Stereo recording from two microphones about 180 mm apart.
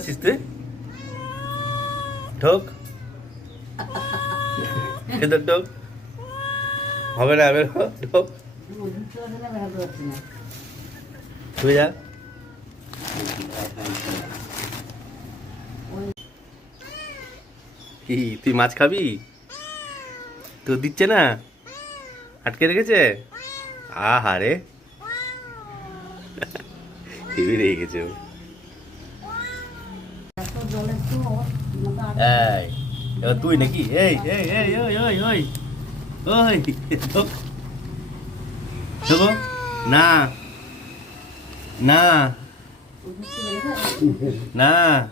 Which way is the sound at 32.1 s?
20° left (ahead or behind).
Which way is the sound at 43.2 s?
Centre (ahead or behind).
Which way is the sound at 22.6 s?
10° left (ahead or behind).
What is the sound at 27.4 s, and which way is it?
Speech, 5° left (ahead or behind).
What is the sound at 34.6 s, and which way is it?
Speech, 35° left (ahead or behind).